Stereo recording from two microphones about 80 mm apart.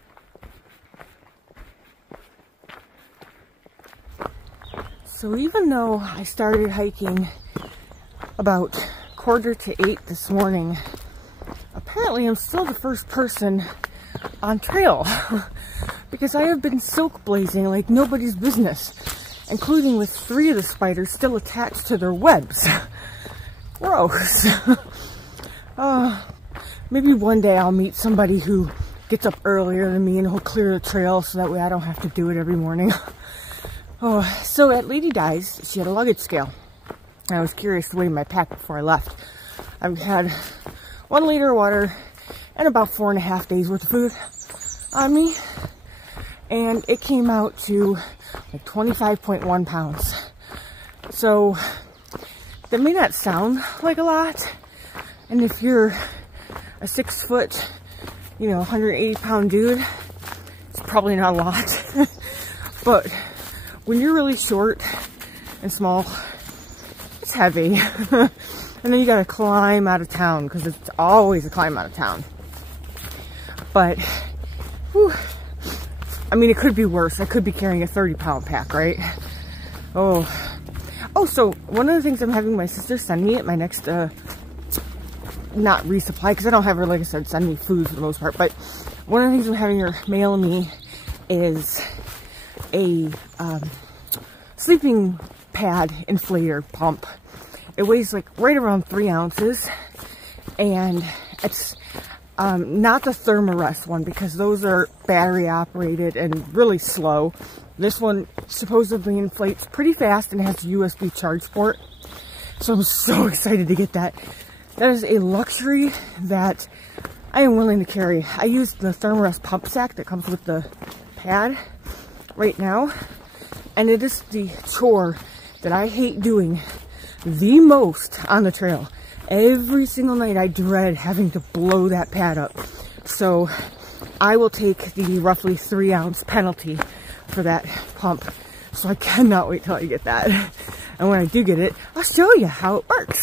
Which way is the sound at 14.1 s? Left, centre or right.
Right.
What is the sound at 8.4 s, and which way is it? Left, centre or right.
Speech, right.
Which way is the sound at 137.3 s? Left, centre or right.
Right.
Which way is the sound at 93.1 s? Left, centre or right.
Right.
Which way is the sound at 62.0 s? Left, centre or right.
Right.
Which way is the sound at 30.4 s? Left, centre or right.
Right.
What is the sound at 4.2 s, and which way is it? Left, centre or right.
Walk, right.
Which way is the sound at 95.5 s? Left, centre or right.
Right.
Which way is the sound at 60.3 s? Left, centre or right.
Right.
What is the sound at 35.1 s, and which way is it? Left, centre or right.
Speech, right.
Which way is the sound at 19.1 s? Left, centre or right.
Right.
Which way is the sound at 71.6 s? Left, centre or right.
Right.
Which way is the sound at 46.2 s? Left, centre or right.
Right.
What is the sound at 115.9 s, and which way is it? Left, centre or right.
Speech, right.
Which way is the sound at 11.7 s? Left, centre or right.
Right.